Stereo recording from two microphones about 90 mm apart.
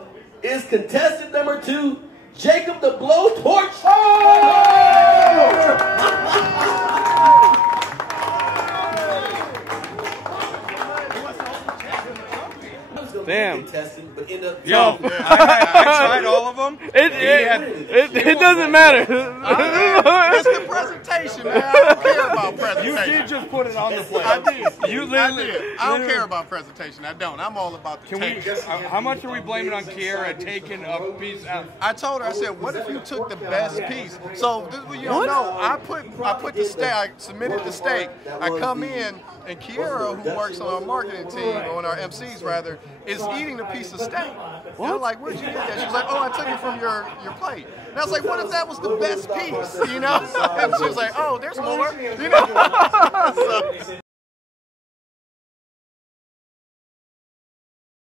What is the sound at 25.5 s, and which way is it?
A man's voice, 5° right (ahead or behind).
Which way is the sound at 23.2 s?
35° left (ahead or behind).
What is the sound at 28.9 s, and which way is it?
Speech, 25° left (ahead or behind).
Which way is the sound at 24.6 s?
5° left (ahead or behind).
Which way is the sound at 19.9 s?
20° right (ahead or behind).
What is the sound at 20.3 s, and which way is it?
A man's voice, 5° left (ahead or behind).